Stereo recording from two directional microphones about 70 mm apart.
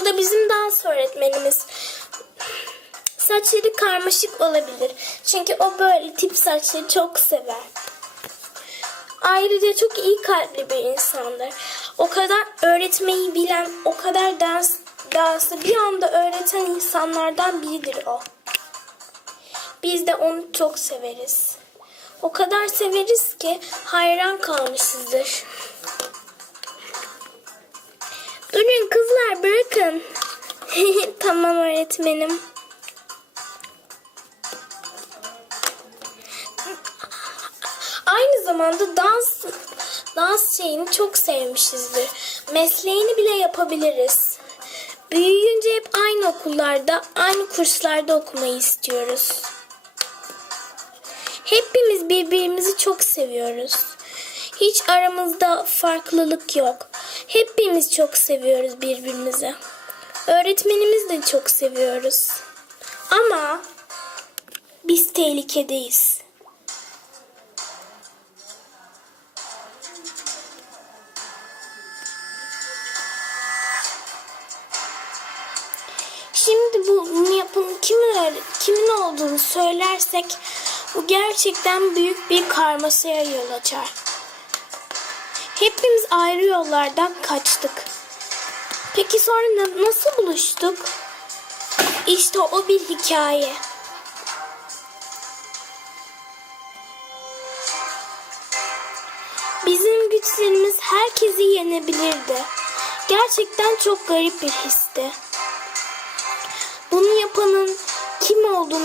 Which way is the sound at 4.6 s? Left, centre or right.
Right.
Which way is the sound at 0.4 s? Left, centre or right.
Centre.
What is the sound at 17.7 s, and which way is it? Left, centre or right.
A child's voice, centre.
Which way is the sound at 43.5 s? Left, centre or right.
Centre.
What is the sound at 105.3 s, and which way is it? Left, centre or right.
Music, right.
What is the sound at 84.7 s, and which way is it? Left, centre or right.
Music, right.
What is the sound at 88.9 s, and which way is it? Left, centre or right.
Speech, centre.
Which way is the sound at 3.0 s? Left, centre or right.
Centre.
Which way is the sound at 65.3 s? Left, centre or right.
Centre.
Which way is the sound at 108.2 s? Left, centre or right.
Centre.